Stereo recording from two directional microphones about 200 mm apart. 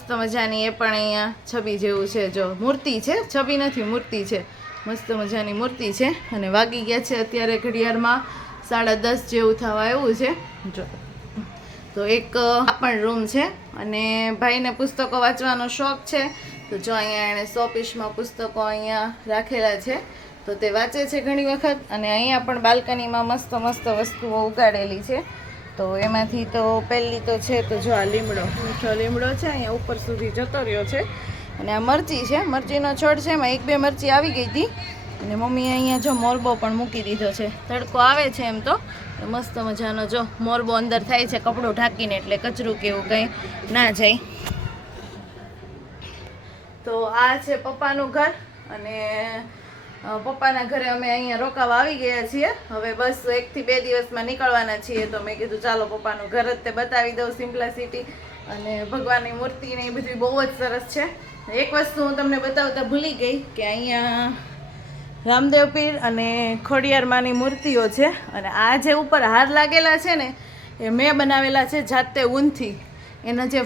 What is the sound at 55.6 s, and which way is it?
A woman's voice, 5° left (ahead or behind).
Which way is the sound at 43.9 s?
30° left (ahead or behind).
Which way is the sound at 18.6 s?
Centre (ahead or behind).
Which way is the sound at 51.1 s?
Centre (ahead or behind).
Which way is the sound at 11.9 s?
5° right (ahead or behind).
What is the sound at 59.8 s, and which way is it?
A woman's voice, 10° left (ahead or behind).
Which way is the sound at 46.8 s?
10° left (ahead or behind).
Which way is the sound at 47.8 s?
5° right (ahead or behind).